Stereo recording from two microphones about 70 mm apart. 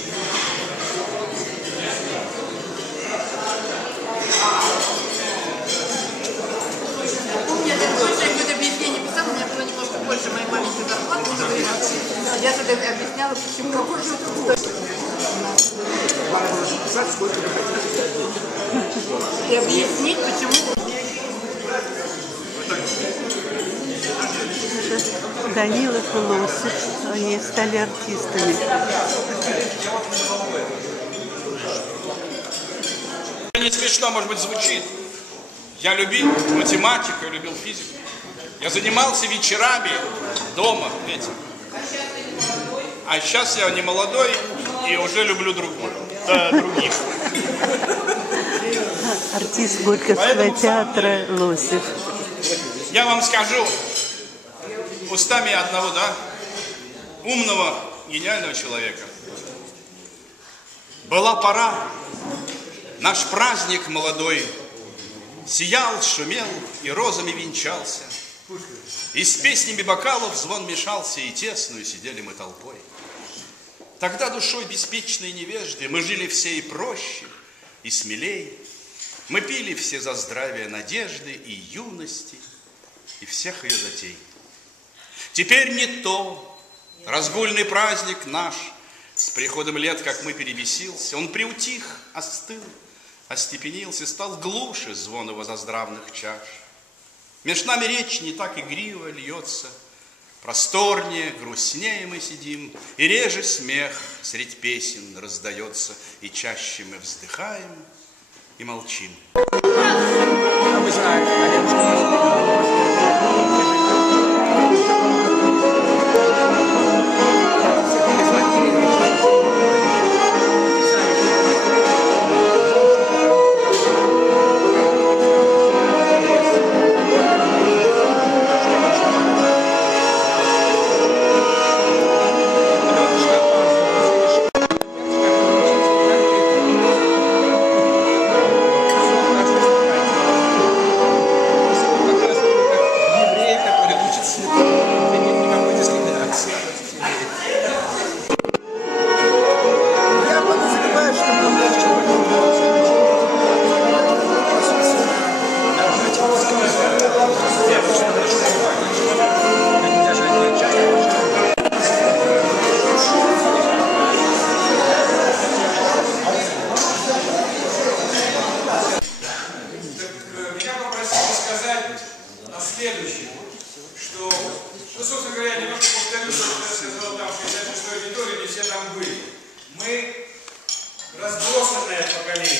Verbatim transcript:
Помню, это больше, я какое-то объяснение писала, у меня было немножко больше моей маленькой зарплаты на реакции. Я тогда объясняла, почему какой же и объяснить, почему. Данилов и Лосев, они стали артистами. Не смешно, может быть, звучит. Я любил математику, я любил физику. Я занимался вечерами дома этим. А сейчас я не молодой и уже люблю другую, э, других. Артист Горьковского театра Лосев. Я вам скажу устами одного, да, умного, гениального человека. Была пора, наш праздник молодой сиял, шумел и розами венчался. И с песнями бокалов звон мешался, и тесную сидели мы толпой. Тогда душой беспечной невежды мы жили все и проще, и смелей. Мы пили все за здравие надежды и юности, и всех ее затей. Теперь не то, разгульный праздник наш с приходом лет, как мы, перебесился. Он приутих, остыл, остепенился, стал глуше звон его заздравных чаш. Меж нами речь не так игриво льется, просторнее, грустнее мы сидим, и реже смех средь песен раздается, и чаще мы вздыхаем и молчим. Следующее, что, ну, собственно говоря, я немножко повторю, что я сказал там в шестьдесят шестой аудитории, не все там были. Мы разбросанное поколение.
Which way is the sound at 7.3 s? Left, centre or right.
Centre.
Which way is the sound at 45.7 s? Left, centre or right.
Centre.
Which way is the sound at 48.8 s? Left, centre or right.
Centre.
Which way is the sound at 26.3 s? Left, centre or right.
Centre.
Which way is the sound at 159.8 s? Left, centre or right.
Centre.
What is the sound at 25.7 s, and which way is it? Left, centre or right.
Speech, centre.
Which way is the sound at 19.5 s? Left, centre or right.
Centre.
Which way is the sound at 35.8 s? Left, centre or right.
Centre.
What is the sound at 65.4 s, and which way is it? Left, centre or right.
A man's voice, centre.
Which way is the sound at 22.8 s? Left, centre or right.
Centre.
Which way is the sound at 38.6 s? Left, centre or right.
Centre.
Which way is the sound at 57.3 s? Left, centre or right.
Centre.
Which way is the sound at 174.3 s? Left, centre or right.
Right.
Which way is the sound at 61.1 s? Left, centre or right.
Centre.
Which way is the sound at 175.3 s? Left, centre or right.
Centre.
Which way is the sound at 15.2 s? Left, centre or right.
Centre.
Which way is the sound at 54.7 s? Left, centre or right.
Centre.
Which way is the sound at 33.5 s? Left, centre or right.
Centre.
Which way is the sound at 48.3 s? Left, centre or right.
Centre.